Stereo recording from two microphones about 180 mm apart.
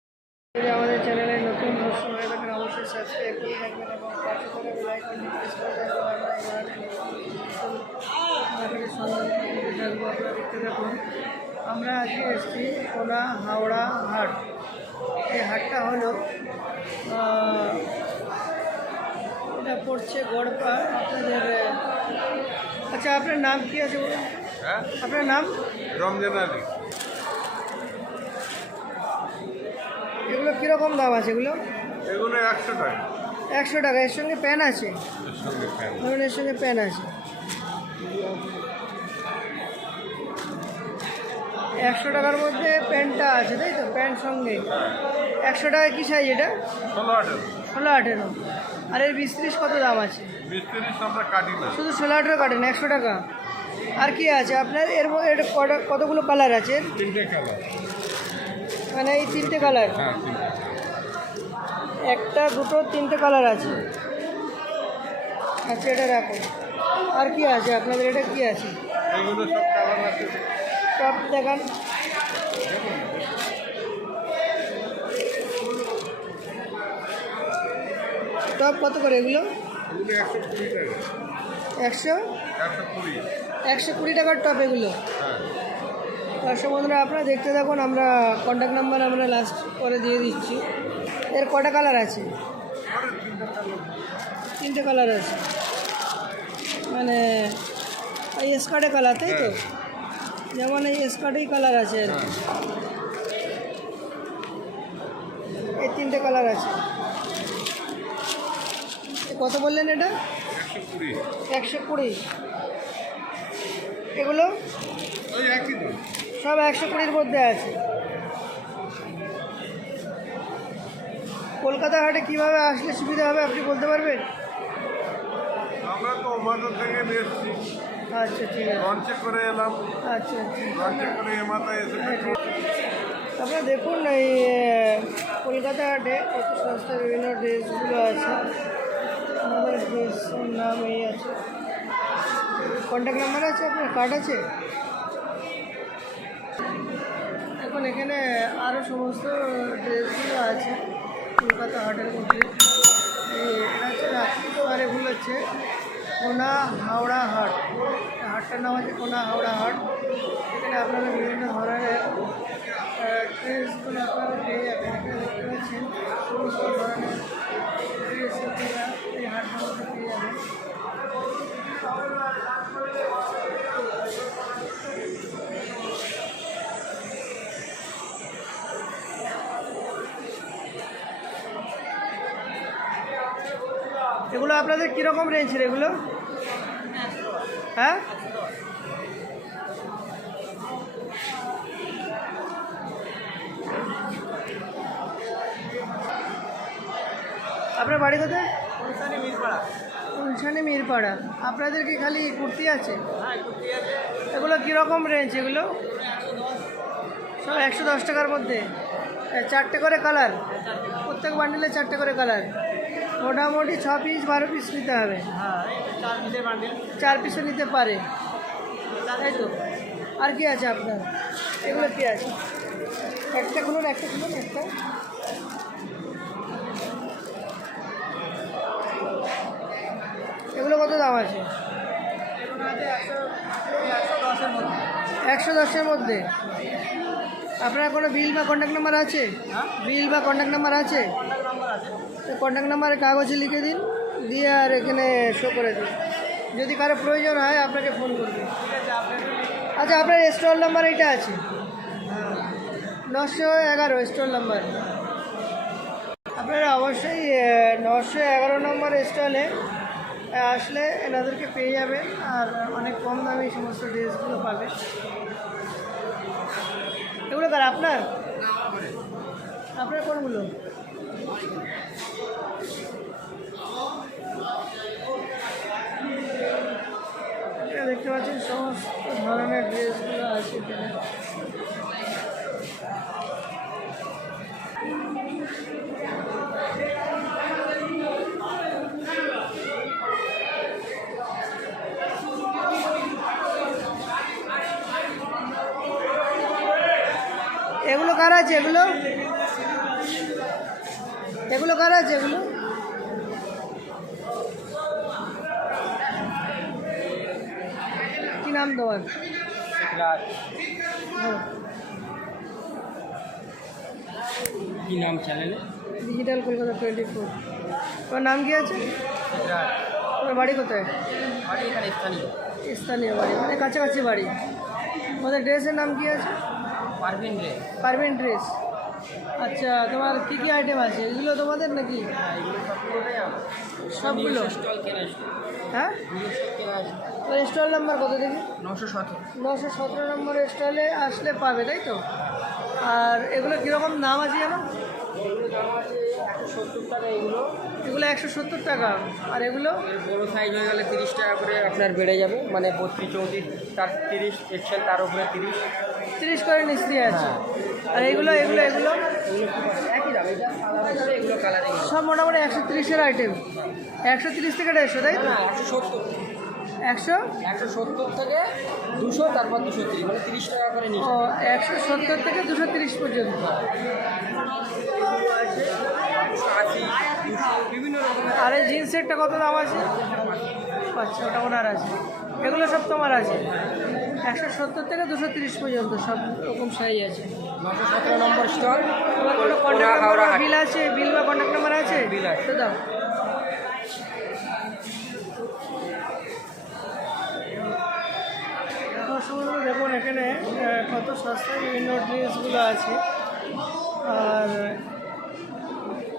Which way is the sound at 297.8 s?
15° left (ahead or behind).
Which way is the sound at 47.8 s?
10° right (ahead or behind).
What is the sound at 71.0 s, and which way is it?
A man's voice, centre (ahead or behind).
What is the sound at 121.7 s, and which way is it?
Speech, 15° left (ahead or behind).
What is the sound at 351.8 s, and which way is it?
A man's voice, 50° right (ahead or behind).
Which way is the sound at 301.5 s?
25° left (ahead or behind).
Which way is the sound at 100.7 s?
40° right (ahead or behind).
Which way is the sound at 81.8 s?
20° right (ahead or behind).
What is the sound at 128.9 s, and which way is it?
Speech, 10° left (ahead or behind).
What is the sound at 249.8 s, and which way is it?
A man's voice, 25° left (ahead or behind).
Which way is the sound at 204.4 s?
15° left (ahead or behind).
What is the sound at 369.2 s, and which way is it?
Speech, 30° right (ahead or behind).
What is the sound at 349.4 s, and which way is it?
A woman's voice, 20° left (ahead or behind).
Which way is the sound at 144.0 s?
15° left (ahead or behind).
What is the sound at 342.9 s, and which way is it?
A woman's voice, 15° left (ahead or behind).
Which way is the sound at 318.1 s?
15° left (ahead or behind).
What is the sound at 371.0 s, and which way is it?
A man's voice, 20° left (ahead or behind).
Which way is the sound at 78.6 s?
50° right (ahead or behind).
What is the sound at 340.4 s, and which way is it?
A woman's voice, 20° left (ahead or behind).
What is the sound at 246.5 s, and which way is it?
A man's voice, 20° left (ahead or behind).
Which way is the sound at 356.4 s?
15° left (ahead or behind).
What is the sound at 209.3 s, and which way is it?
A woman's voice, 20° left (ahead or behind).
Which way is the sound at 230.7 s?
20° left (ahead or behind).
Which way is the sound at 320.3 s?
15° left (ahead or behind).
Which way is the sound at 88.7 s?
35° right (ahead or behind).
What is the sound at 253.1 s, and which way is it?
A man's voice, 20° left (ahead or behind).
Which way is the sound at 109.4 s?
30° right (ahead or behind).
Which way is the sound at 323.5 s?
15° left (ahead or behind).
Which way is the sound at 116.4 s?
10° left (ahead or behind).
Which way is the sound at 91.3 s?
20° right (ahead or behind).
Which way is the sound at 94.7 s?
35° right (ahead or behind).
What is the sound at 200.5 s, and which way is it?
A woman's voice, 20° left (ahead or behind).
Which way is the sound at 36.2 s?
20° left (ahead or behind).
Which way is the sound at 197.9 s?
15° left (ahead or behind).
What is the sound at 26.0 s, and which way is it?
Speech, 5° left (ahead or behind).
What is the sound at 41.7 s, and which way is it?
Speech, 10° right (ahead or behind).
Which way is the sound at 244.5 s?
25° left (ahead or behind).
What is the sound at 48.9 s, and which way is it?
Speech, 5° right (ahead or behind).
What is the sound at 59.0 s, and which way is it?
A man's voice, centre (ahead or behind).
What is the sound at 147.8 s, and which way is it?
A woman's voice, centre (ahead or behind).